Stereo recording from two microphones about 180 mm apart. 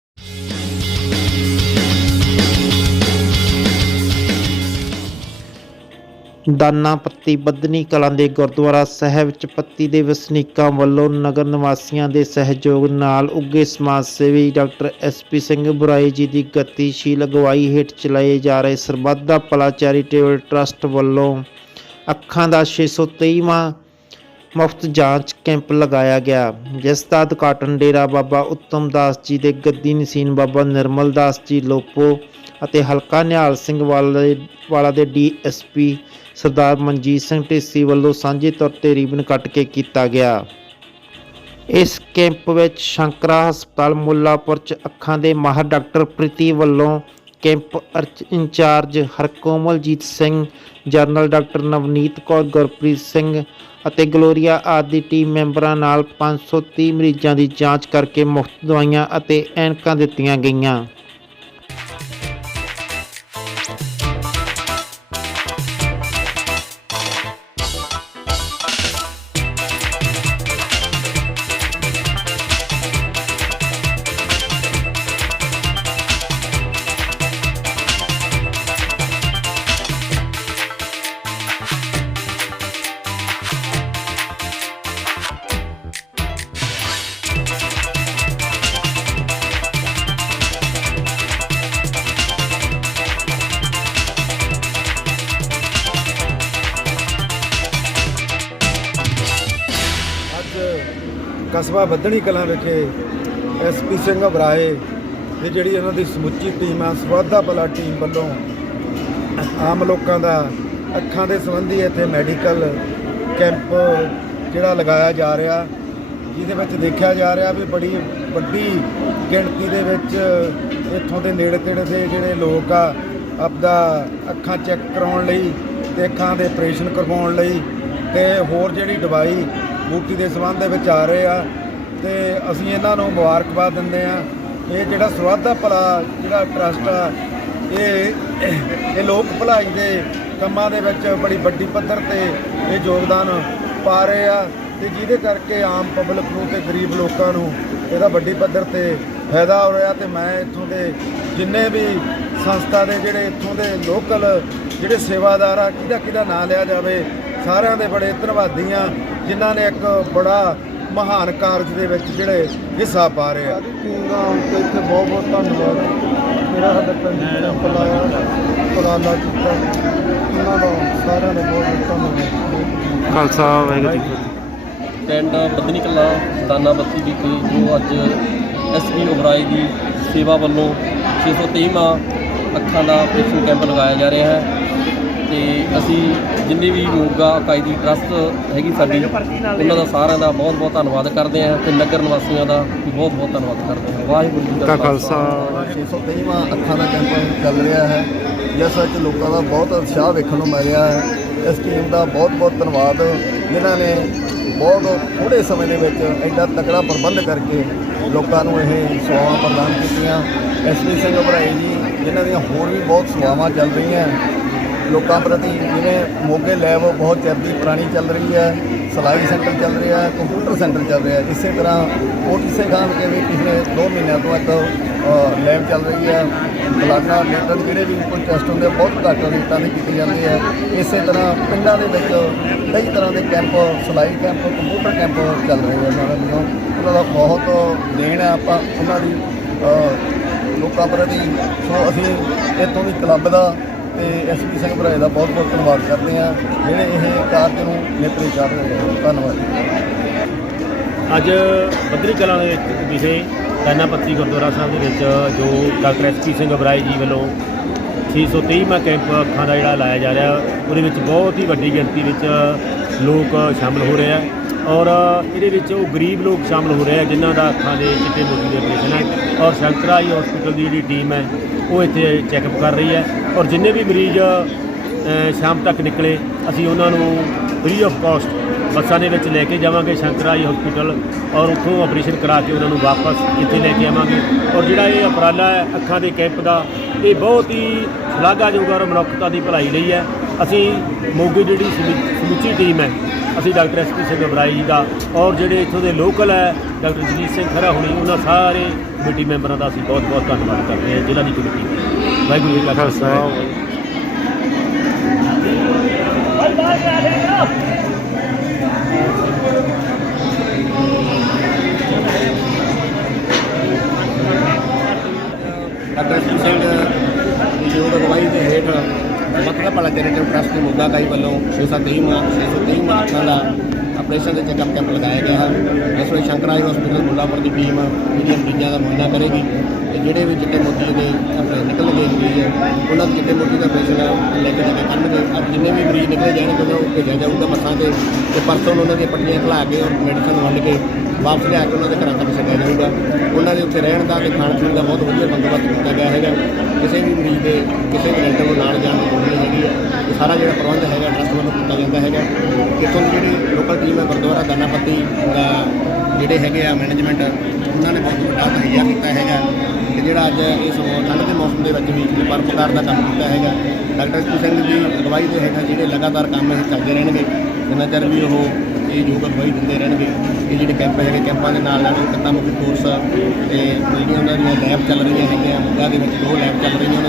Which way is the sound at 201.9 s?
25° right (ahead or behind).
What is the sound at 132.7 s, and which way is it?
Speech, 35° right (ahead or behind).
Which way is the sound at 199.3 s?
30° right (ahead or behind).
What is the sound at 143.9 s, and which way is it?
A man's voice, 30° right (ahead or behind).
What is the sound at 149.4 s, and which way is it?
Speech, 30° right (ahead or behind).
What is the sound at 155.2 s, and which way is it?
A man's voice, 35° right (ahead or behind).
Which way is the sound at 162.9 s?
30° right (ahead or behind).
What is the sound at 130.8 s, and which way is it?
Speech, 35° right (ahead or behind).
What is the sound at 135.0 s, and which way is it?
Speech, 30° right (ahead or behind).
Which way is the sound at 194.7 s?
5° left (ahead or behind).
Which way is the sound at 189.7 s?
30° right (ahead or behind).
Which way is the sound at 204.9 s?
25° right (ahead or behind).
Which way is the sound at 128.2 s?
30° right (ahead or behind).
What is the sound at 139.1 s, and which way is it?
Speech, 30° right (ahead or behind).